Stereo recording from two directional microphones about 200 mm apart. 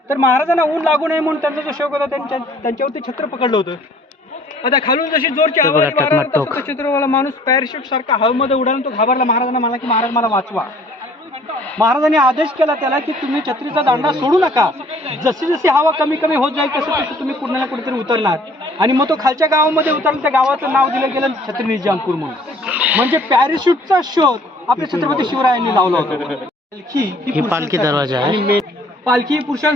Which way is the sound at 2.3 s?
40° left (ahead or behind).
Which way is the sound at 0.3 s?
10° left (ahead or behind).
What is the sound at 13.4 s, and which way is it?
Speech, 25° right (ahead or behind).